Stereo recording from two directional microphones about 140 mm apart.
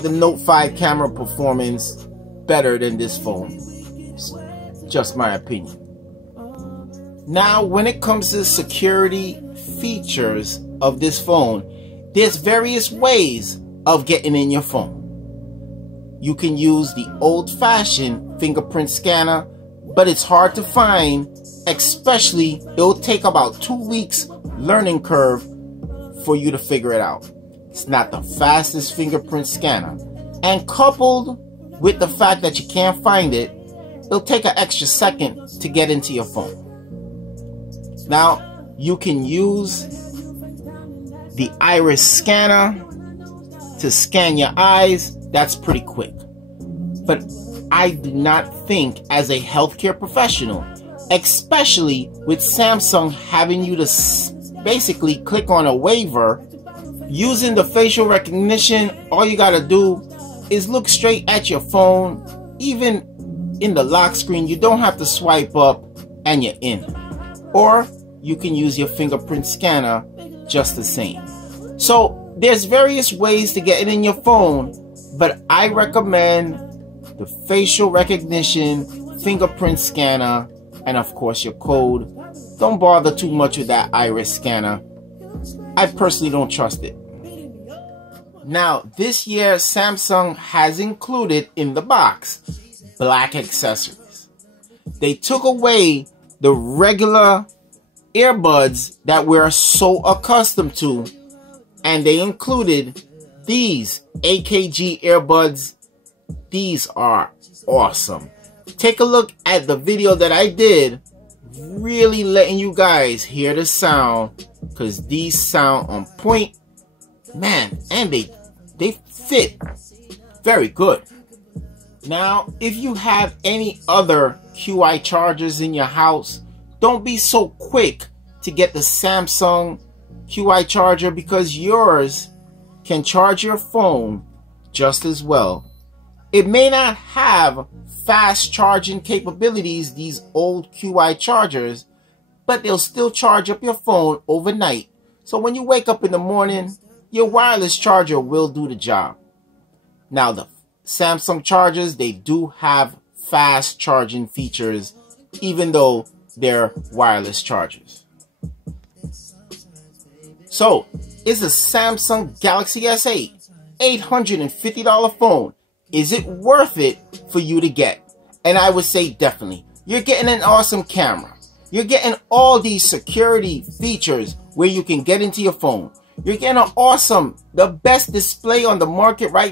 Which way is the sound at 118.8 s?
40° left (ahead or behind).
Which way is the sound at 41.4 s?
60° left (ahead or behind).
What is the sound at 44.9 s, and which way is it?
A woman's voice, 45° left (ahead or behind).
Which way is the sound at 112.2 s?
40° left (ahead or behind).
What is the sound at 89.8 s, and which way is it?
Speech, 40° left (ahead or behind).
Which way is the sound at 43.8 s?
65° left (ahead or behind).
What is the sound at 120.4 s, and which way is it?
Speech, 40° left (ahead or behind).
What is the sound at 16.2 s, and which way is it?
Speech, 35° left (ahead or behind).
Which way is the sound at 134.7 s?
35° left (ahead or behind).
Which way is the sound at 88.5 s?
35° left (ahead or behind).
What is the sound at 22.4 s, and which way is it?
A woman's voice, 40° left (ahead or behind).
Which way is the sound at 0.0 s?
30° left (ahead or behind).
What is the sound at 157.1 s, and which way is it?
Speech, 40° left (ahead or behind).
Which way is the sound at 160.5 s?
35° left (ahead or behind).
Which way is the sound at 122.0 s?
45° left (ahead or behind).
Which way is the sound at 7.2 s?
45° left (ahead or behind).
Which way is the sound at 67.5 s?
45° left (ahead or behind).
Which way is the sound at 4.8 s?
30° left (ahead or behind).